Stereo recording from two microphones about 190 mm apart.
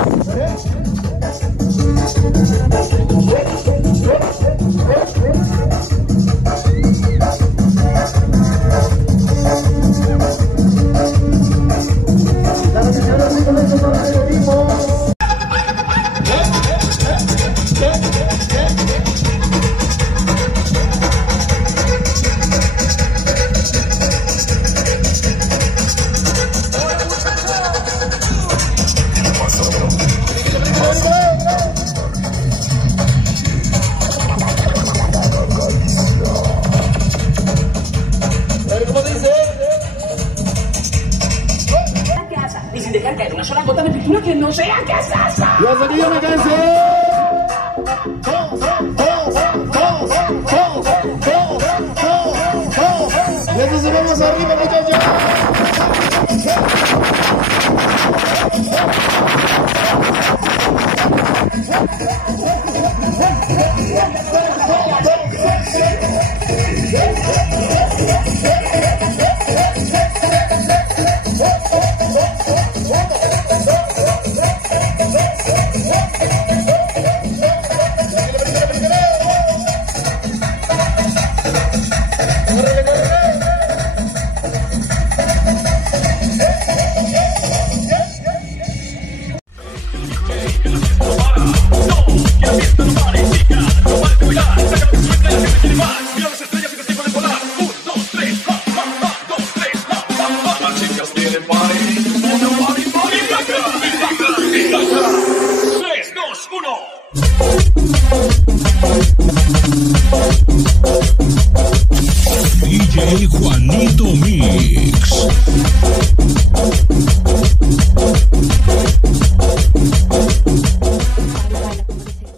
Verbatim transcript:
Que no sea que es eso. Ya sería una canción. Y eso se vamos arriba, muchachos. D J Juanito Mix.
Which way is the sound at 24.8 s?
50° right (ahead or behind).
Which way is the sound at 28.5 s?
40° right (ahead or behind).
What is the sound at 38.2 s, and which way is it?
Music, 30° right (ahead or behind).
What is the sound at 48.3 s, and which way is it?
Music, 40° right (ahead or behind).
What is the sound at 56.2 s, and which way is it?
Music, 45° right (ahead or behind).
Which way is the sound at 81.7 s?
65° right (ahead or behind).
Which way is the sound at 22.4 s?
45° right (ahead or behind).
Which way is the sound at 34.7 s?
20° right (ahead or behind).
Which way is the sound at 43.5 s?
40° right (ahead or behind).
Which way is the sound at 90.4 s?
Centre (ahead or behind).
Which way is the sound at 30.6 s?
25° right (ahead or behind).